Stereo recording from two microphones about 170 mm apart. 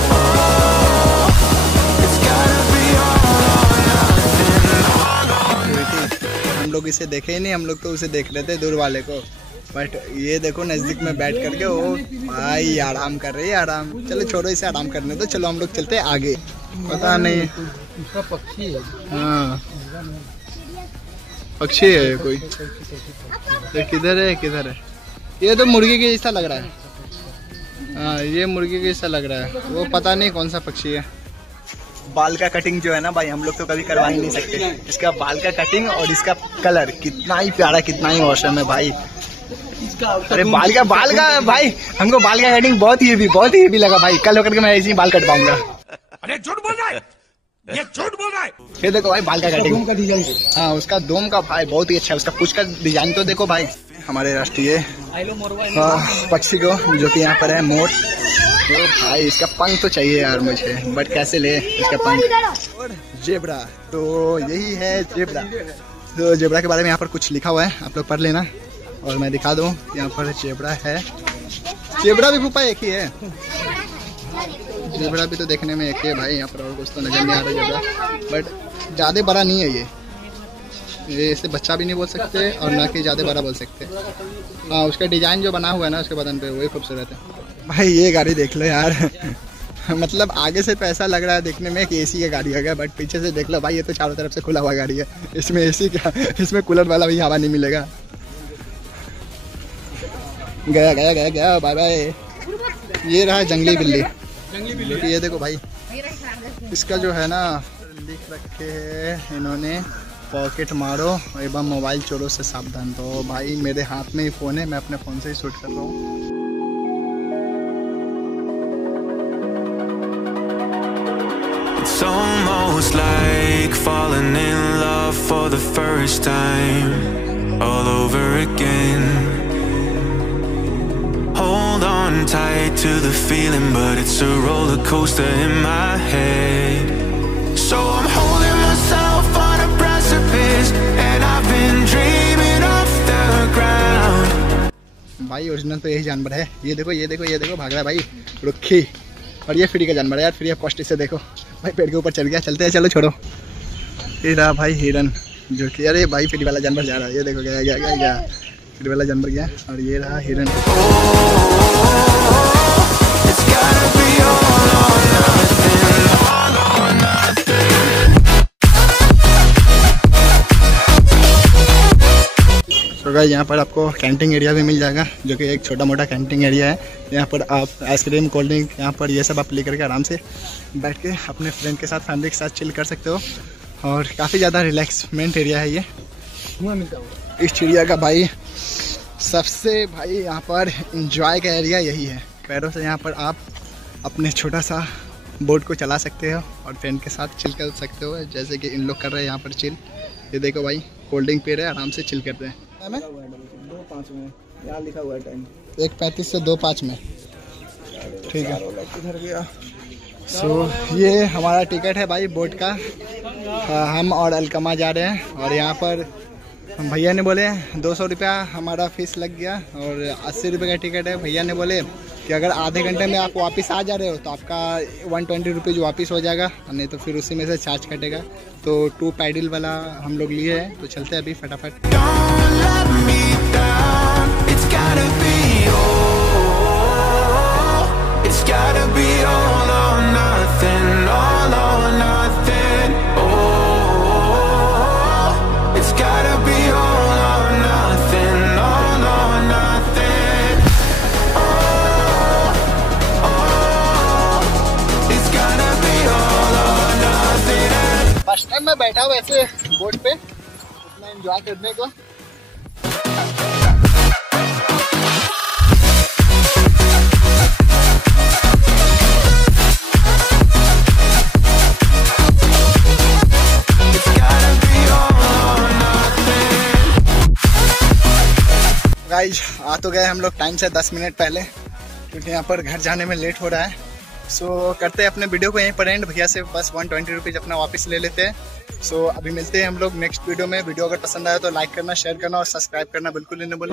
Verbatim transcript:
हम लोग इसे देखे ही नहीं, हम लोग तो उसे देख रहे थे दूर वाले को, बट ये देखो नजदीक में बैठ करके वो भाई आराम कर रही है, आराम। चलो छोड़ो इसे, आराम करने दो, चलो हम लोग चलते हैं आगे। पता नहीं उसका पक्षी है। हाँ पक्षी है कोई, ये किधर है किधर है? ये तो मुर्गी के जैसा लग रहा है। हाँ ये मुर्गी के जैसा लग रहा है, वो पता नहीं कौन सा पक्षी है। बाल का कटिंग जो है ना भाई, हम लोग तो कभी करवा ही नहीं सकते। इसका बाल का कटिंग और इसका कलर कितना ही प्यारा, कितना ही औसम है भाई। अरे बाल का बाल का भाई, हमको बाल का कटिंग बहुत ही भी बहुत ही भी लगा भाई। कल होकर के मैं ऐसे ही बाल कटवाऊंगा। अरे झूठ बोल रहा है, ये झूठ बोल रहा है। ये देखो भाई बाल का कटिंग का डिजाइन। हाँ उसका दोम का भाई बहुत ही अच्छा है। उसका पूछ का डिजाइन तो देखो भाई। हमारे राष्ट्रीय पक्षी को जो कि यहाँ पर है मोर, तो भाई इसका पंख तो चाहिए यार मुझे, बट कैसे ले इसका पंख। और जेब्रा, तो यही है जेब्रा। तो जेब्रा के बारे में यहाँ पर कुछ लिखा हुआ है, आप लोग पढ़ लेना और मैं दिखा दूँ। यहाँ पर जेब्रा है, जेब्रा भी फूफा एक ही है, जेब्रा भी तो देखने में एक ही है भाई। यहाँ पर और कुछ तो नजर नहीं आ रहा जेब्रा, बट ज़्यादा बड़ा नहीं है ये, ये इसे बच्चा भी नहीं बोल सकते और ना कि ज़्यादा बड़ा बोल सकते। हाँ उसका डिजाइन जो बना हुआ है ना उसके बदन पे, वही खूबसूरत है भाई। ये गाड़ी देख लो यार मतलब आगे से पैसा लग रहा है देखने में कि एसी की गाड़ी है, बट पीछे से देख लो भाई, ये तो चारों तरफ से खुला हुआ गाड़ी है। इसमें एसी क्या, इसमें कूलर वाला भी हवा नहीं मिलेगा। गया गया गया गया बाय बाय। ये रहा जंगली बिल्ली, जंगली बिल्ली। ये देखो भाई, इसका जो है ना लिख रखे है इन्होंने, पॉकेट मारो एवं मोबाइल चोरों से सावधान। तो भाई मेरे हाथ में ही फ़ोन है, मैं अपने फ़ोन से ही शूट कर रहा हूँ। It's almost like falling in love for the first time all over again. Hold on tight to the feeling, but it's a roller coaster in my head. So I'm holding myself on a precipice, and I've been dreaming off the ground. भाई original तो यही जानवर है। ये देखो ये देखो ये देखो भाग रहा है भाई, रुखी। और ये फ्री का जानवर है यार, फ्री ऑफ कॉस्ट। इसे देखो भाई, पेड़ के ऊपर चढ़ गया। चलते हैं, चलो छोड़ो। ये रहा भाई हिरन, जो कि अरे भाई फ्री वाला जानवर जा रहा है। ये देखो गया गया गया गया फ्री वाला जानवर गया। और ये रहा हिरन। तो गाइस यहाँ पर आपको कैंटीन एरिया भी मिल जाएगा, जो कि एक छोटा मोटा कैंटीन एरिया है। यहाँ पर आप आइसक्रीम, कोल्ड ड्रिंक, यहाँ पर ये सब आप लेकर के आराम से बैठ के अपने फ्रेंड के साथ, फैमिली के साथ चिल कर सकते हो। और काफ़ी ज़्यादा रिलैक्समेंट एरिया है ये। इस चिड़िया का भाई सबसे भाई यहाँ पर इंजॉय का एरिया यही है। पैरों से यहाँ पर आप अपने छोटा सा बोट को चला सकते हो और फ्रेंड के साथ चिल कर सकते हो, जैसे कि इन लोग कर रहे हैं यहाँ पर चिल। ये देखो भाई कोल्ड ड्रिंक पी रहे हैं, आराम से चिल करते हैं। दो पाँच में यहाँ लिखा हुआ है टाइम, एक पैंतीस से दो पाँच में। ठीक है, इधर गया। सो so, ये हमारा टिकट है भाई बोट का। हम और अलकमा जा रहे हैं, और यहाँ पर भैया ने बोले दो सौ रुपया हमारा फीस लग गया, और अस्सी रुपये का टिकट है। भैया ने बोले कि अगर आधे घंटे में आप वापस आ जा रहे हो तो आपका वन ट्वेंटी रुपीज़ वापस हो जाएगा, नहीं तो फिर उसी में से चार्ज कटेगा। तो टू पैडल वाला हम लोग लिए हैं, तो चलते हैं अभी फटाफट। फर्स्ट टाइम मैं बैठा हूँ ऐसे बोट पे, इतना एंजॉय करने को। गाइज आ तो गए हम लोग टाइम से दस मिनट पहले, क्योंकि यहाँ पर घर जाने में लेट हो रहा है। सो so, करते हैं अपने वीडियो को यहीं पर एंड। भैया से बस वन ट्वेंटी रुपीज़ अपना वापस ले लेते हैं। सो so, अभी मिलते हैं हम लोग नेक्स्ट वीडियो में। वीडियो अगर पसंद आया तो लाइक करना, शेयर करना और सब्सक्राइब करना बिल्कुल नहीं भूलना।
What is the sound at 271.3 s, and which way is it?
Music, centre (ahead or behind).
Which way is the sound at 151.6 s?
10° right (ahead or behind).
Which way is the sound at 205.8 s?
30° left (ahead or behind).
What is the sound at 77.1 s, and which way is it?
A child's voice, 20° right (ahead or behind).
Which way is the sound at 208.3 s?
20° left (ahead or behind).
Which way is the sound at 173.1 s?
5° left (ahead or behind).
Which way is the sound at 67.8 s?
10° left (ahead or behind).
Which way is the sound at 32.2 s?
Centre (ahead or behind).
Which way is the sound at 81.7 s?
10° left (ahead or behind).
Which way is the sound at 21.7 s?
Centre (ahead or behind).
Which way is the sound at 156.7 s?
20° right (ahead or behind).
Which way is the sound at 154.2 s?
5° right (ahead or behind).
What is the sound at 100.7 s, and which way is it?
A man's voice, 25° right (ahead or behind).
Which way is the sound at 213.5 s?
15° left (ahead or behind).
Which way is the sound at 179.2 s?
20° right (ahead or behind).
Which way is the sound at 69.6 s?
5° left (ahead or behind).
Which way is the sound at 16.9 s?
15° left (ahead or behind).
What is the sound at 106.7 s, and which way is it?
Speech, 5° left (ahead or behind).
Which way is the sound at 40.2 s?
Centre (ahead or behind).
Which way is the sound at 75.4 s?
10° left (ahead or behind).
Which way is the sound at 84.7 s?
10° left (ahead or behind).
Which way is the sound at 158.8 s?
10° right (ahead or behind).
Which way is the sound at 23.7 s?
Centre (ahead or behind).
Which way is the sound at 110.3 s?
5° left (ahead or behind).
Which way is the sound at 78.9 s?
10° left (ahead or behind).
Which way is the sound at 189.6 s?
5° left (ahead or behind).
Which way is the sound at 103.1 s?
5° left (ahead or behind).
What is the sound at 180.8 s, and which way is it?
Speech, 15° right (ahead or behind).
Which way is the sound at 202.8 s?
20° left (ahead or behind).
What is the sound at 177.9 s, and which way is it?
Music, 5° right (ahead or behind).